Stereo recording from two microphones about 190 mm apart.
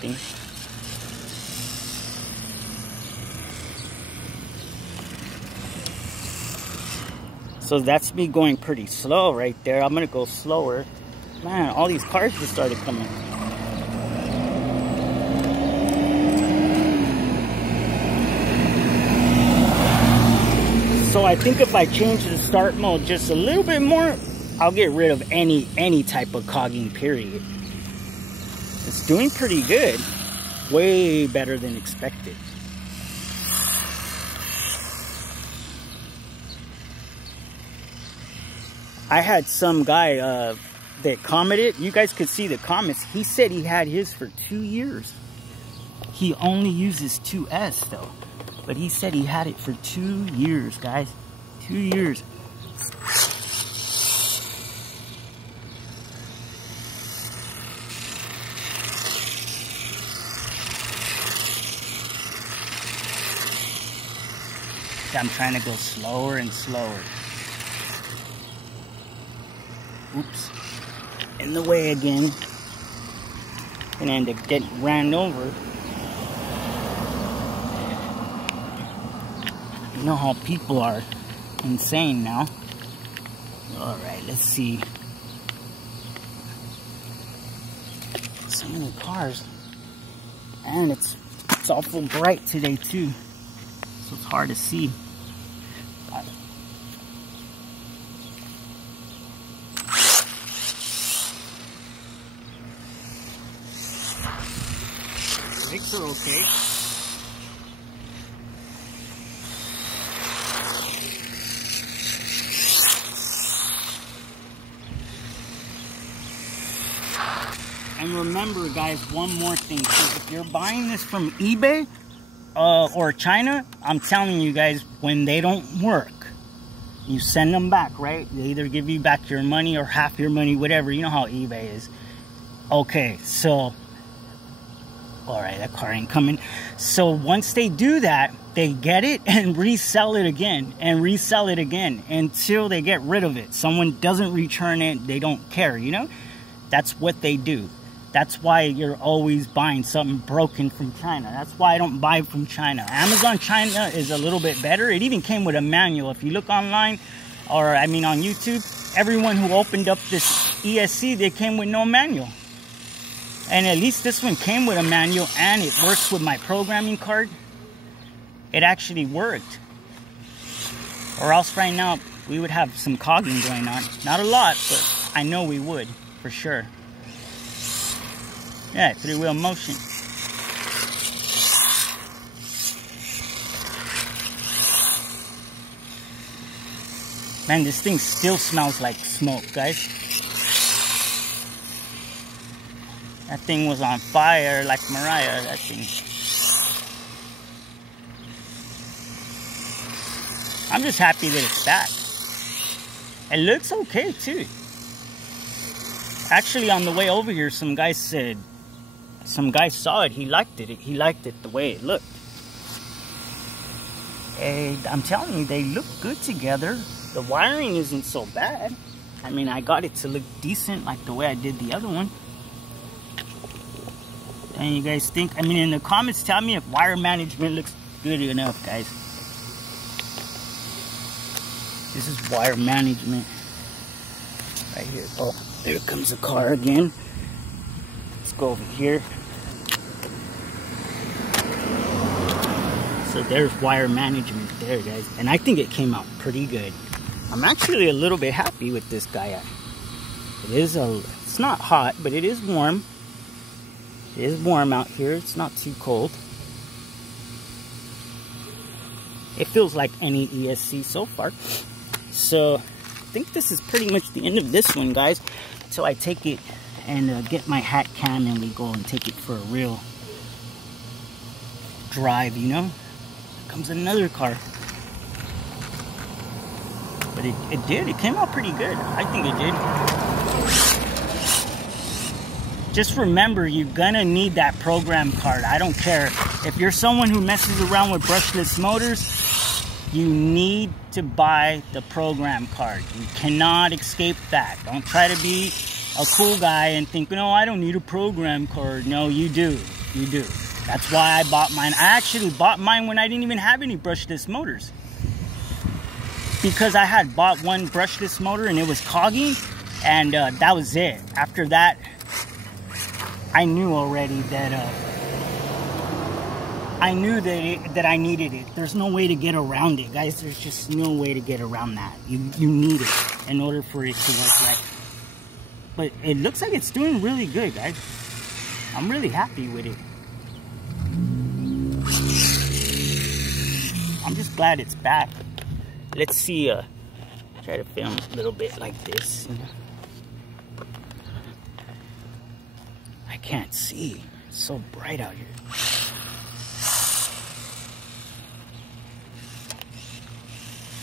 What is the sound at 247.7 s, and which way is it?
Speech, 5° left (ahead or behind).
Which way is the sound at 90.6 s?
20° left (ahead or behind).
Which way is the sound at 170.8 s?
10° right (ahead or behind).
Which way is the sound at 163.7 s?
Centre (ahead or behind).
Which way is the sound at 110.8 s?
40° left (ahead or behind).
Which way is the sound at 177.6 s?
Centre (ahead or behind).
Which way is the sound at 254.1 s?
15° left (ahead or behind).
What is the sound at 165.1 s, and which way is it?
Speech, 25° left (ahead or behind).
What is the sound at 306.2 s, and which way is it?
Speech, centre (ahead or behind).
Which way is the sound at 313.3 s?
5° left (ahead or behind).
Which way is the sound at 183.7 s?
5° right (ahead or behind).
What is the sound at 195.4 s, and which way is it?
Rub, 35° left (ahead or behind).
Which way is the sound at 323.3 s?
10° right (ahead or behind).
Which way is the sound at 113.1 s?
15° right (ahead or behind).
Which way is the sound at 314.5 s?
60° left (ahead or behind).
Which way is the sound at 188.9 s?
45° left (ahead or behind).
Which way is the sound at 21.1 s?
5° left (ahead or behind).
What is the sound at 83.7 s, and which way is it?
Speech, centre (ahead or behind).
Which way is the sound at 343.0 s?
5° left (ahead or behind).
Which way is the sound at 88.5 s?
20° left (ahead or behind).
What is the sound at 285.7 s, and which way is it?
Speech, 10° right (ahead or behind).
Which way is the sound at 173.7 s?
20° left (ahead or behind).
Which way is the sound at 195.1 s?
Centre (ahead or behind).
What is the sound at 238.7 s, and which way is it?
Speech, 5° left (ahead or behind).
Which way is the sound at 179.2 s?
Centre (ahead or behind).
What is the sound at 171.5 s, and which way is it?
Speech, 5° right (ahead or behind).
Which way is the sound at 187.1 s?
20° right (ahead or behind).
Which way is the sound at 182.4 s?
25° right (ahead or behind).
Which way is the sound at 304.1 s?
Centre (ahead or behind).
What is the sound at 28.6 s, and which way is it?
Vehicle, 20° right (ahead or behind).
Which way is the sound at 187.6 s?
25° right (ahead or behind).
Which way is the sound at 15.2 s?
30° right (ahead or behind).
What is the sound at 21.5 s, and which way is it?
Speech, 10° left (ahead or behind).